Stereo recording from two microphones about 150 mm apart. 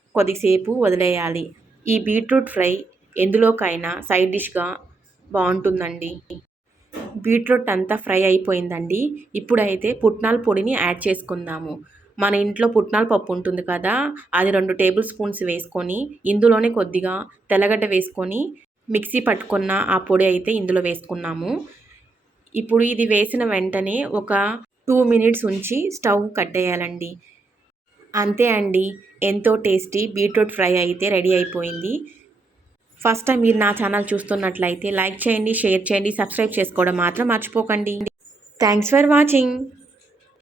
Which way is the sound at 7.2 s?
15° right (ahead or behind).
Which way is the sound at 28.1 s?
20° right (ahead or behind).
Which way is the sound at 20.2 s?
10° right (ahead or behind).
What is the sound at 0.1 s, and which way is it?
Speech, 15° right (ahead or behind).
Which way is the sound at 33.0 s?
15° right (ahead or behind).